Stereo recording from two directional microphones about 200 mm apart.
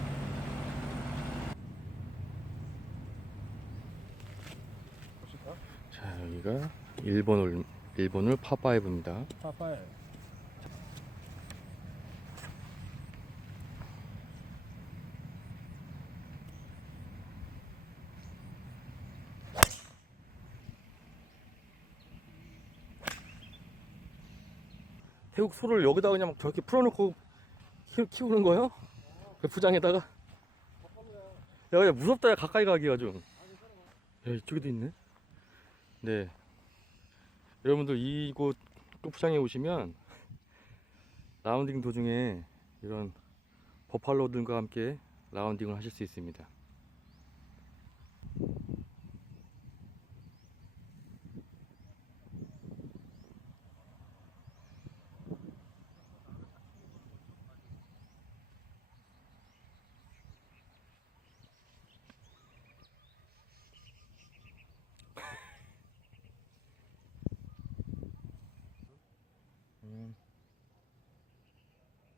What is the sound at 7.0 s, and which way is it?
Speech, 10° right (ahead or behind).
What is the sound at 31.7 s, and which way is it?
Speech, 15° right (ahead or behind).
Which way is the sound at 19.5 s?
20° right (ahead or behind).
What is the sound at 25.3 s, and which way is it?
Speech, 10° right (ahead or behind).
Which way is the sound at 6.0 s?
5° right (ahead or behind).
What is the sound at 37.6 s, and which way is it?
Speech, centre (ahead or behind).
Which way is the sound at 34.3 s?
10° right (ahead or behind).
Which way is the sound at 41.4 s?
10° right (ahead or behind).